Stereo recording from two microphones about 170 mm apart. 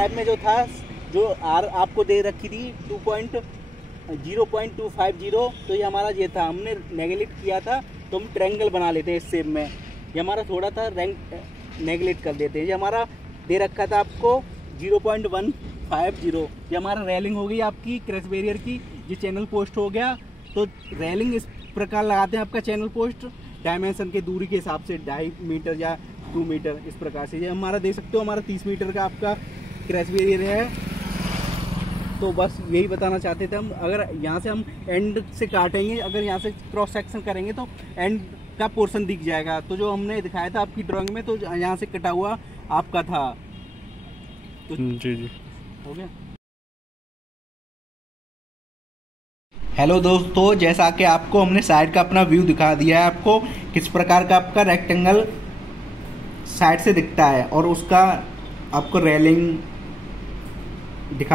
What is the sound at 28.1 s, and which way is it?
Speech, 25° left (ahead or behind).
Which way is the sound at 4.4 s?
15° right (ahead or behind).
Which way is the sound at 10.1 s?
10° left (ahead or behind).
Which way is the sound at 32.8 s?
50° left (ahead or behind).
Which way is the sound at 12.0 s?
5° right (ahead or behind).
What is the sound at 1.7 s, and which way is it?
Speech, 10° right (ahead or behind).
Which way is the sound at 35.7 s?
20° left (ahead or behind).